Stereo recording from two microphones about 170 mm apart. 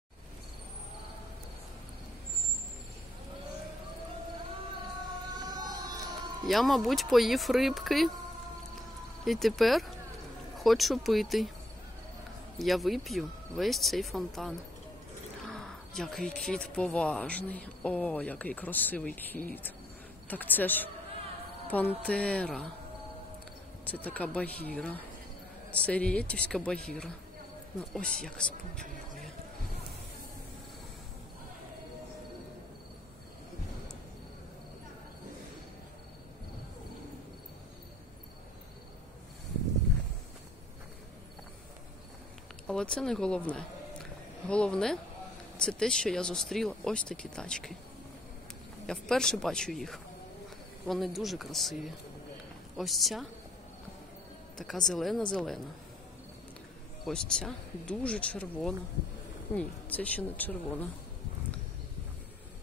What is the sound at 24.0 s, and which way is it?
Speech, 10° left (ahead or behind).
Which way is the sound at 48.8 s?
5° left (ahead or behind).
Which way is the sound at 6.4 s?
Centre (ahead or behind).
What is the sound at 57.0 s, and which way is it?
Speech, 5° left (ahead or behind).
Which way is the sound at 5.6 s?
25° right (ahead or behind).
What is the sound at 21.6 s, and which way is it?
Speech, 10° left (ahead or behind).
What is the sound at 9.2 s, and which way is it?
Speech, centre (ahead or behind).